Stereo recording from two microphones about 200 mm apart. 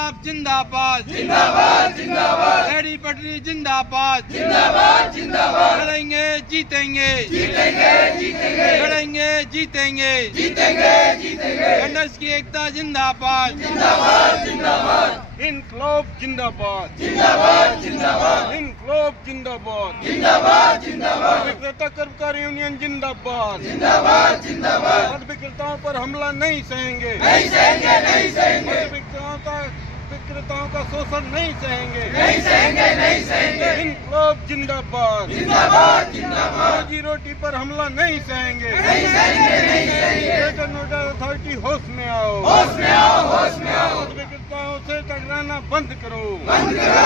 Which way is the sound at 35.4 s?
25° left (ahead or behind).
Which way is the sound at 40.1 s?
5° left (ahead or behind).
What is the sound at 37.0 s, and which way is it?
A man's voice, 10° right (ahead or behind).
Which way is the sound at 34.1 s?
20° right (ahead or behind).